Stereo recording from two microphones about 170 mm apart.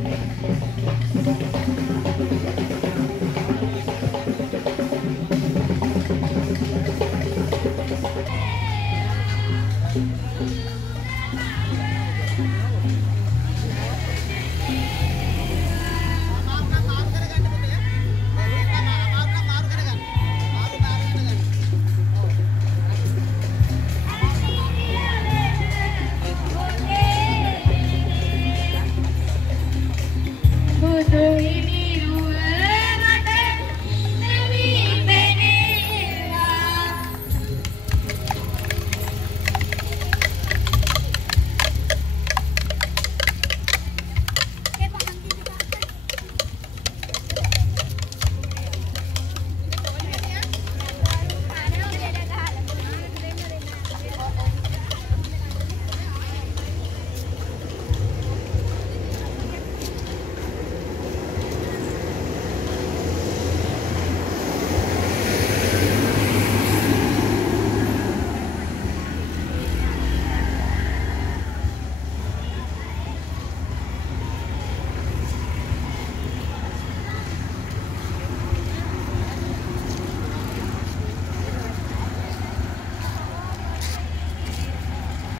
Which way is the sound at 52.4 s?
35° right (ahead or behind).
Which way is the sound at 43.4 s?
25° right (ahead or behind).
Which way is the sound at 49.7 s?
40° right (ahead or behind).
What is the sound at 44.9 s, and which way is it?
Tick-tock, 50° right (ahead or behind).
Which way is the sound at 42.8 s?
20° right (ahead or behind).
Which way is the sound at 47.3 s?
45° right (ahead or behind).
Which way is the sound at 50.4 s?
40° right (ahead or behind).